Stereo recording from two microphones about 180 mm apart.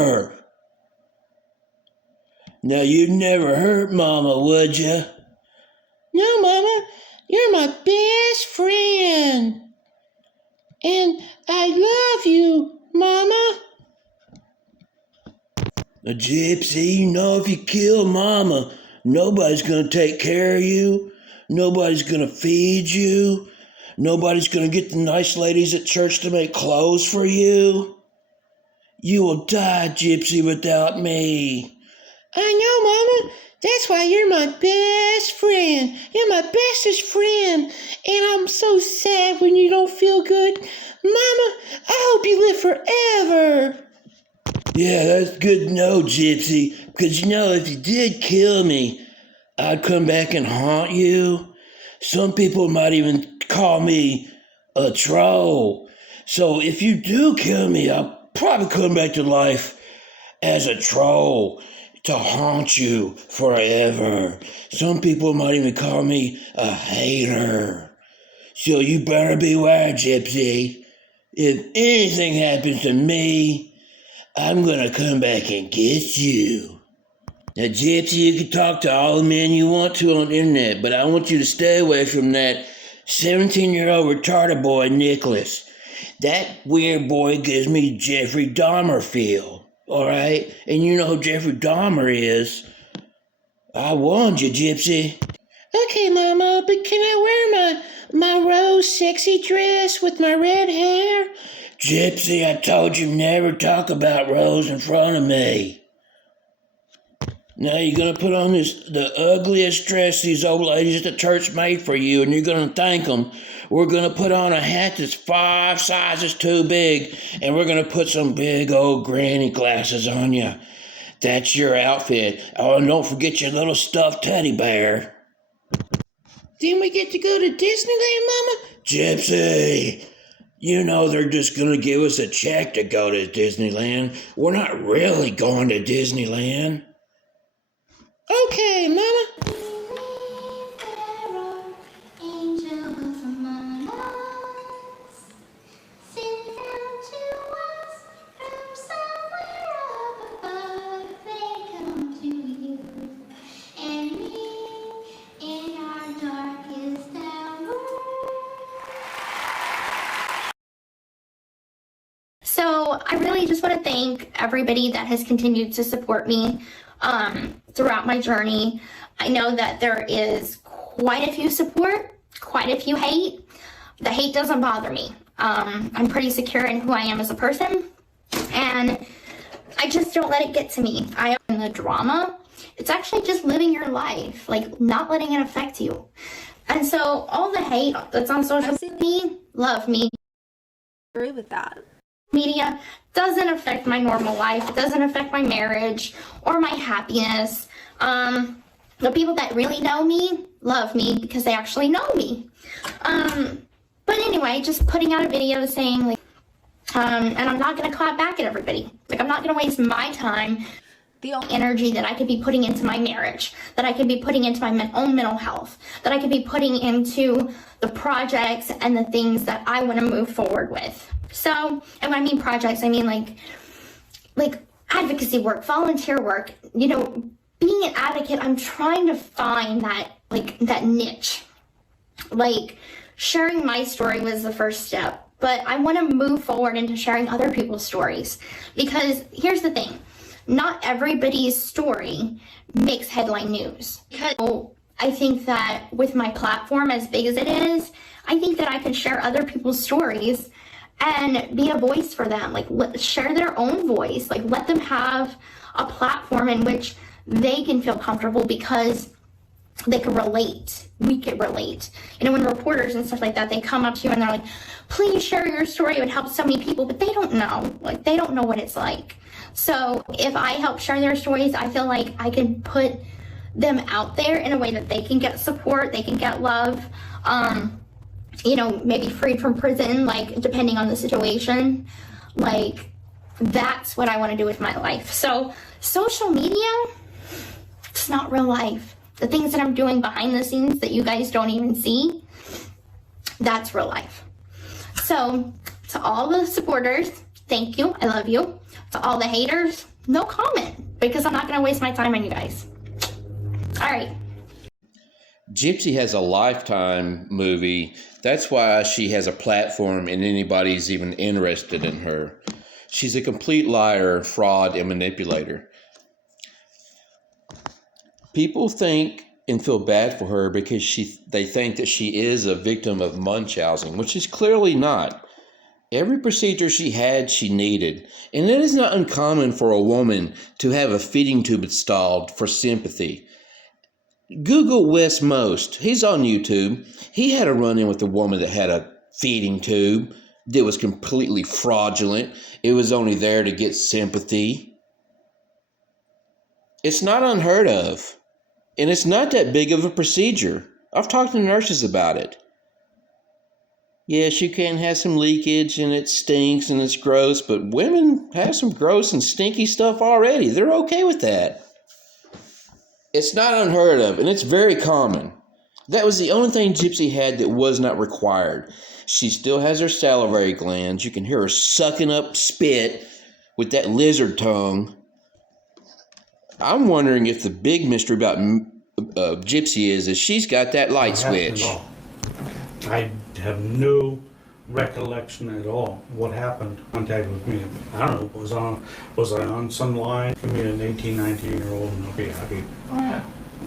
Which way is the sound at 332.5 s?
45° right (ahead or behind).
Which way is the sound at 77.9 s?
40° right (ahead or behind).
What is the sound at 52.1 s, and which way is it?
A man's voice, 30° right (ahead or behind).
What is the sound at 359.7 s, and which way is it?
Speech, 45° right (ahead or behind).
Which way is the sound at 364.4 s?
30° right (ahead or behind).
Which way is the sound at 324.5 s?
25° right (ahead or behind).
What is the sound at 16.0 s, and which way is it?
Speech, 40° right (ahead or behind).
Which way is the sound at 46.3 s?
35° right (ahead or behind).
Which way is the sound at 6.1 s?
35° right (ahead or behind).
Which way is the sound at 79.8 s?
35° right (ahead or behind).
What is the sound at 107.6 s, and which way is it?
Speech, 45° right (ahead or behind).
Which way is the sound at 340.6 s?
40° right (ahead or behind).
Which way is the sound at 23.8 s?
40° right (ahead or behind).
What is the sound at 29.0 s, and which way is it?
Speech, 40° right (ahead or behind).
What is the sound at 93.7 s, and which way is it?
Speech, 50° right (ahead or behind).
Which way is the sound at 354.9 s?
25° right (ahead or behind).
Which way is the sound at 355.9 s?
45° right (ahead or behind).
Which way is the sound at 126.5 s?
50° right (ahead or behind).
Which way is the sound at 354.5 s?
45° right (ahead or behind).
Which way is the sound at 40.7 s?
35° right (ahead or behind).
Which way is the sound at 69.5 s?
45° right (ahead or behind).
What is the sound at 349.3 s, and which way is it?
Speech, 45° right (ahead or behind).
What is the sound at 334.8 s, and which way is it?
Speech, 20° right (ahead or behind).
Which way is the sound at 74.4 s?
45° right (ahead or behind).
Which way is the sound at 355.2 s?
45° right (ahead or behind).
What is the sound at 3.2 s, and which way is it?
Speech, 50° right (ahead or behind).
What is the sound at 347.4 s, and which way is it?
Speech, 20° right (ahead or behind).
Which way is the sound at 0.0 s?
50° right (ahead or behind).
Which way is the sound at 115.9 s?
40° right (ahead or behind).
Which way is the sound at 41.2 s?
45° right (ahead or behind).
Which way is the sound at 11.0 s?
40° right (ahead or behind).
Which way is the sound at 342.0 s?
25° right (ahead or behind).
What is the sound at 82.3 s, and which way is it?
A man's voice, 55° right (ahead or behind).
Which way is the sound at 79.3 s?
50° right (ahead or behind).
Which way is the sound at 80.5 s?
60° right (ahead or behind).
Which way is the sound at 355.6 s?
25° right (ahead or behind).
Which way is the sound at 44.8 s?
40° right (ahead or behind).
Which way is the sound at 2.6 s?
40° right (ahead or behind).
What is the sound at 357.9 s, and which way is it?
Speech, 25° right (ahead or behind).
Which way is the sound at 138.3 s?
50° right (ahead or behind).